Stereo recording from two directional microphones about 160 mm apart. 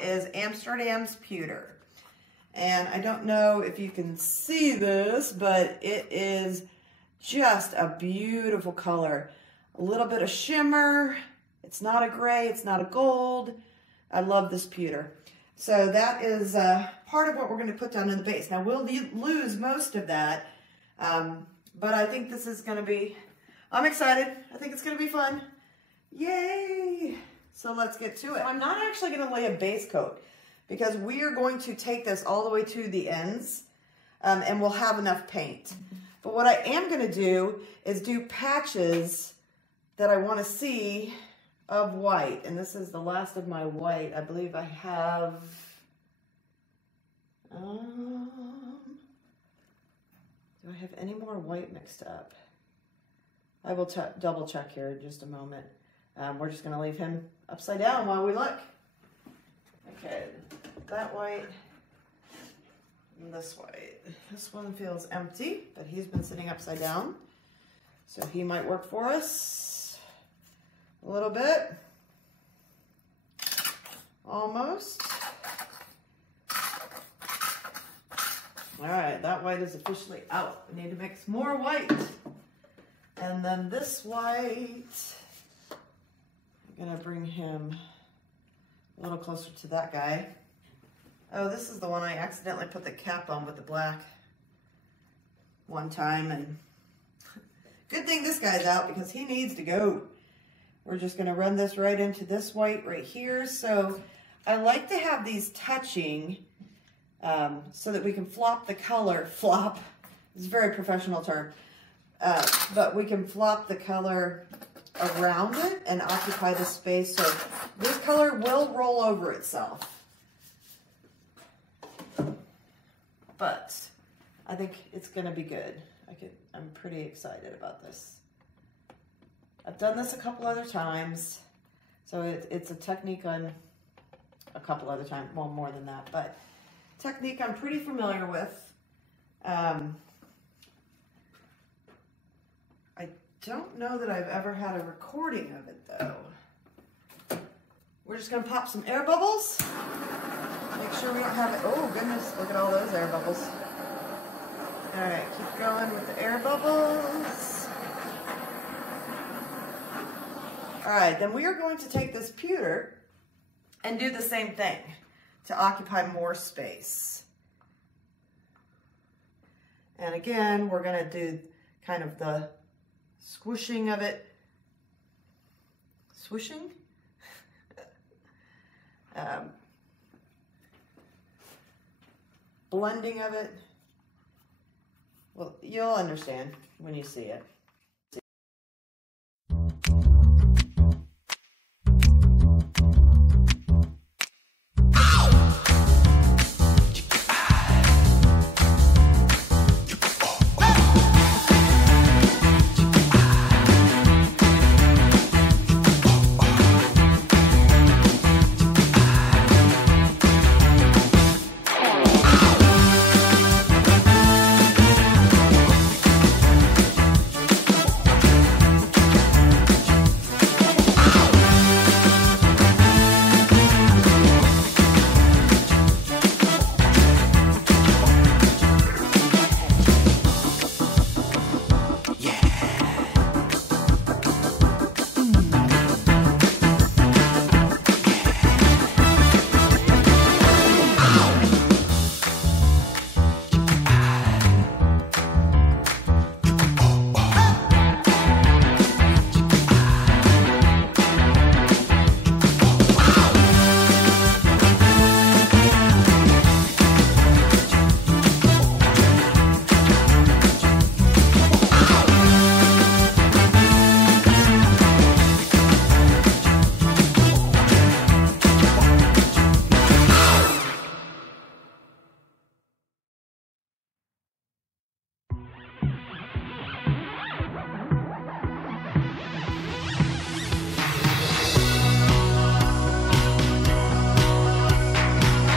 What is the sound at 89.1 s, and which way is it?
Speech, 35° left (ahead or behind).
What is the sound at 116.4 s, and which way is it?
Speech, 25° right (ahead or behind).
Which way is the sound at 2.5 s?
40° right (ahead or behind).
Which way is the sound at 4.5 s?
40° right (ahead or behind).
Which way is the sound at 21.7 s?
25° right (ahead or behind).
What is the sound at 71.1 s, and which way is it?
Speech, 35° left (ahead or behind).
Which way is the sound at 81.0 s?
Centre (ahead or behind).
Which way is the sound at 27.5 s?
40° left (ahead or behind).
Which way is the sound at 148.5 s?
40° left (ahead or behind).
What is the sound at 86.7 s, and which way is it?
Speech, 35° left (ahead or behind).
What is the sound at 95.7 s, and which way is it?
Speech, 20° right (ahead or behind).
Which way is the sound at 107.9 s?
40° right (ahead or behind).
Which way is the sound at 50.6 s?
30° left (ahead or behind).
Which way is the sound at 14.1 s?
45° right (ahead or behind).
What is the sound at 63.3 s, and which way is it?
Speech, centre (ahead or behind).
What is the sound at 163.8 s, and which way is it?
A woman's voice, centre (ahead or behind).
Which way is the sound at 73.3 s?
10° left (ahead or behind).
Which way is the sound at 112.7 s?
25° right (ahead or behind).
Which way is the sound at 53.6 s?
30° left (ahead or behind).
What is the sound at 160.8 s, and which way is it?
A woman's voice, 30° left (ahead or behind).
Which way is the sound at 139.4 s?
40° left (ahead or behind).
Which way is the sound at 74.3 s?
35° left (ahead or behind).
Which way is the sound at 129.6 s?
30° left (ahead or behind).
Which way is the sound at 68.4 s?
40° left (ahead or behind).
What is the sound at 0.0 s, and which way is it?
Speech, 5° left (ahead or behind).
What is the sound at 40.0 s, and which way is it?
Speech, 30° left (ahead or behind).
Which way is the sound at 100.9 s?
40° right (ahead or behind).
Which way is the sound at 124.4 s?
25° left (ahead or behind).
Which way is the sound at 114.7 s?
5° right (ahead or behind).